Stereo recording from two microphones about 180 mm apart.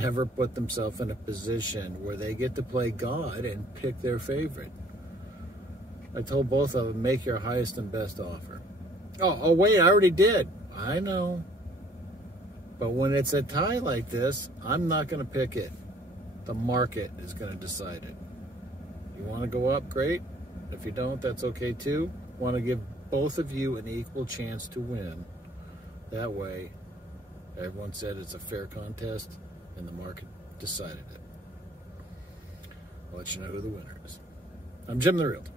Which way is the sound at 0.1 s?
25° right (ahead or behind).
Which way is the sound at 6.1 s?
20° right (ahead or behind).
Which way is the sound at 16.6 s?
20° right (ahead or behind).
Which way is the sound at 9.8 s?
20° right (ahead or behind).